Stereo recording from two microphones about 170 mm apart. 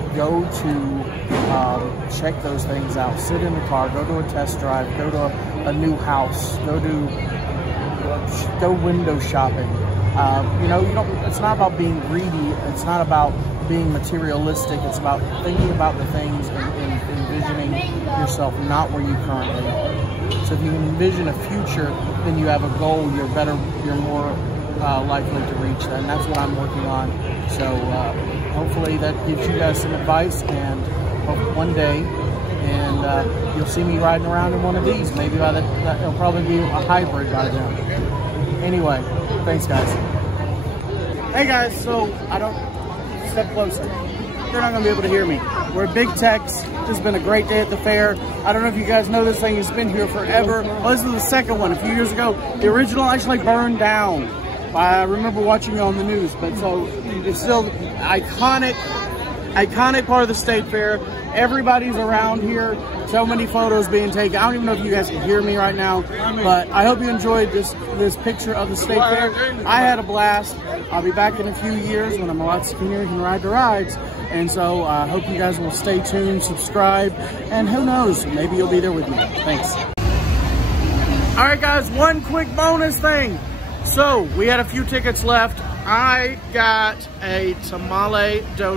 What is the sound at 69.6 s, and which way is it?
A man's voice, 15° right (ahead or behind).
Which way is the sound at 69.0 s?
25° left (ahead or behind).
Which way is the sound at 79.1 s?
35° left (ahead or behind).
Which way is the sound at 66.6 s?
15° right (ahead or behind).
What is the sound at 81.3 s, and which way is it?
Speech, 10° left (ahead or behind).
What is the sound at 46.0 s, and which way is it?
Speech, 15° right (ahead or behind).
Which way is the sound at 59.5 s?
15° right (ahead or behind).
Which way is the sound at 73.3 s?
15° right (ahead or behind).